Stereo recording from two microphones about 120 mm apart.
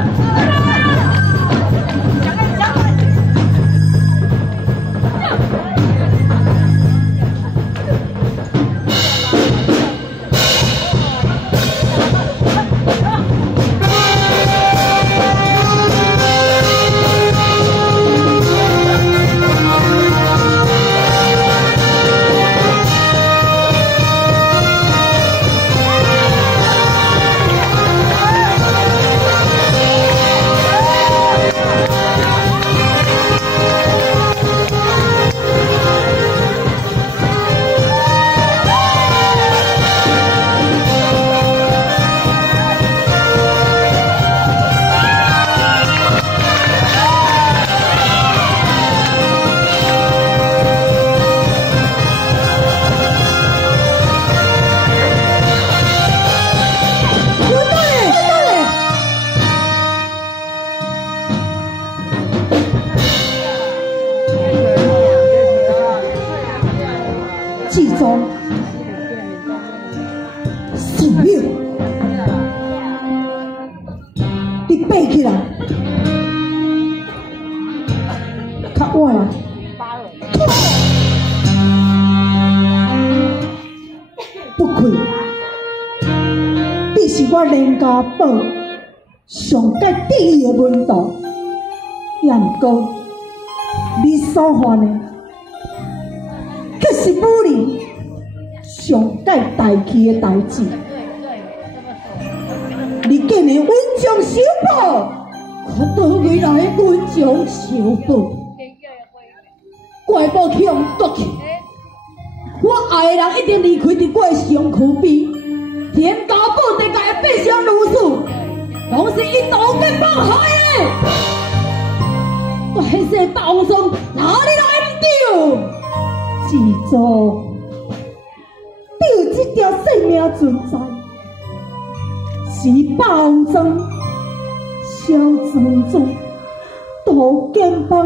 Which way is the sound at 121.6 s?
20° right (ahead or behind).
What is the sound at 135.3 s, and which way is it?
Music, 20° right (ahead or behind).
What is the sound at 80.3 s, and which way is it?
Music, 30° right (ahead or behind).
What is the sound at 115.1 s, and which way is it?
Music, 20° right (ahead or behind).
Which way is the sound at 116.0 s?
35° right (ahead or behind).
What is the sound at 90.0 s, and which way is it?
A child's voice, 35° right (ahead or behind).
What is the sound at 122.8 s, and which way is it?
Music, 35° right (ahead or behind).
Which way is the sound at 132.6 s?
30° right (ahead or behind).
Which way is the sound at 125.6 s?
20° right (ahead or behind).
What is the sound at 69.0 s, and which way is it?
Music, 30° right (ahead or behind).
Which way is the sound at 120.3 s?
35° right (ahead or behind).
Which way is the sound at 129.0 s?
30° right (ahead or behind).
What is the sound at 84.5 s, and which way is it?
Music, 25° right (ahead or behind).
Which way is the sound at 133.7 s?
20° right (ahead or behind).